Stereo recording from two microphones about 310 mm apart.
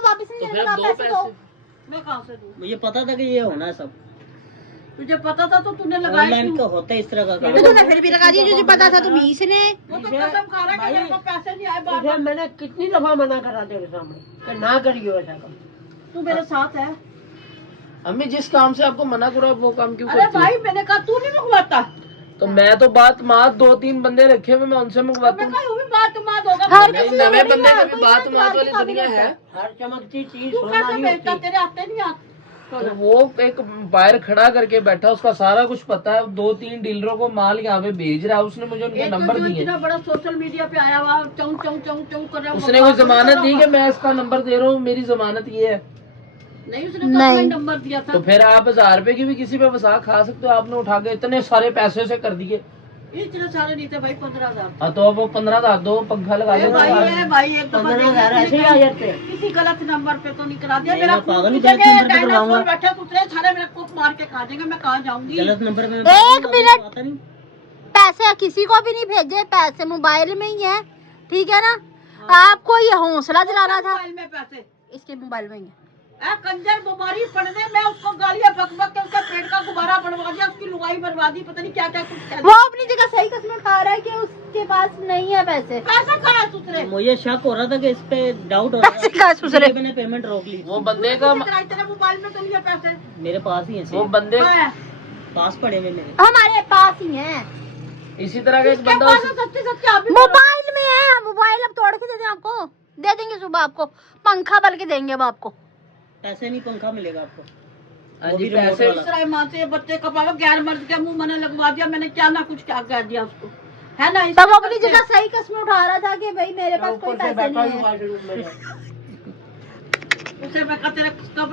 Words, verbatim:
वापस नहीं देना, पैसे दो। मैं कहां से दूं? मुझे पता था कि ये होना है सब। तुझे पता था तो तूने लगाया क्यों? ऑनलाइन का होता है इस तरह का काम। तूने फिर भी लगा दिया, तुझे पता था तो बीस ने। वो तो कसम खा रहा है कि मेरे को पैसे नहीं आए। बार-बार मैंने कितनी दफा मना करा तेरे सामने कि ना करियो ऐसा काम। तू मेरे साथ है। अम्मी जिस काम से आपको मना करो वो काम क्यों करती है? अरे भाई मैंने कहा तू नहीं मंगवाता तो मैं तो बात मात दो तीन बंदे रखे हुए मैं उनसे मंगवाता हूँ। तो बात मात होगा। नवे बंदे का भी बात मात वाली दुनिया है। हर चमकती चीज तेरे आते नहीं आते। तो वो एक बाहर खड़ा करके बैठा, उसका सारा कुछ पता है। दो तीन डीलरों को माल यहाँ पे भेज रहा है, उसने मुझे उनके नंबर दिए। इतना बड़ा सोशल मीडिया पे आया हुआ चौं चौं चौं चौं कर रहा है। उसने कोई जमानत दी कि मैं इसका नंबर दे रहा हूँ, मेरी जमानत ये है? नहीं, उसने तो नंबर दिया था। तो फिर आप हजार रुपए की भी किसी पे वसा खा सकते हो। आपने उठा के इतने सारे पैसे से कर दिए। इतने सारे नहीं थे भाई, पंद्रह हजार। तो वो पंद्रह हजार दो, पंखा लगा दो भाई। है भाई एक पंद्रह हजार ऐसे ही आ जाते। किसी गलत नंबर पे तो नहीं करा दिया। मेरा पागल डायनासोर बैठे दूसरे सारे मेरे को मार के खा देंगे। मैं कहाँ जाऊंगी? गलत नंबर पे एक मिनट, पैसे किसी को भी नहीं भेजे, पैसे मोबाइल में ही है, ठीक है ना? आपको ये हौसला दिलाना था। मोबाइल में पैसे इसके मोबाइल में ही है। कंजर बीमारी पड़ने में उसको गालियां बक बक के उसका पेट का गुब्बारा बनवा दिया, उसकी लुगाई बनवा दी, पता नहीं क्या क्या कुछ। वो अपनी जगह सही कसम खा रहा है कि उसके पास नहीं है पैसे। पैसा कहाँ है सुसरे? मुझे शक हो रहा था कि इस पे डाउट हो रहा है। पैसे सुसरे मैंने पेमेंट रोक ली। वो बंदे का तेरे मोबाइल में तो नहीं है पैसे? मेरे पास ही है। वो बंदे पास पड़े हुए मेरे, हमारे पास ही है। इसी तरह का एक बंदा मोबाइल में है। मोबाइल अब तोड़ के दे दें आपको, दे देंगे सुबह आपको पंखा बल के देंगे अब आपको। पैसे नहीं पंखा मिलेगा आपको। जी पैसे दूसरा माँ से बच्चे का पावा गैर मर्द के मुंह मैंने लगवा दिया। मैंने क्या ना कुछ क्या कह दिया उसको, है ना? तब अपनी जगह सही कसम उठा रहा था कि भाई मेरे पास कोई पैसे नहीं है। उसे मैं तेरे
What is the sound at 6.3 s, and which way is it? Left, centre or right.
A woman's voice, right.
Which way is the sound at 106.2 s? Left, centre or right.
Right.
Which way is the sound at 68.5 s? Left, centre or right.
Centre.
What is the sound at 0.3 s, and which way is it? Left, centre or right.
Speech, right.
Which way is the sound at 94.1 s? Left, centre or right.
Centre.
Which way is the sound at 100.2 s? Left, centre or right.
Centre.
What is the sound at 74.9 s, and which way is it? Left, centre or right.
Speech, centre.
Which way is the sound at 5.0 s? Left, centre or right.
Left.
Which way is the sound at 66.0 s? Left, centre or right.
Centre.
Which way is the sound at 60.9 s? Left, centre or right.
Right.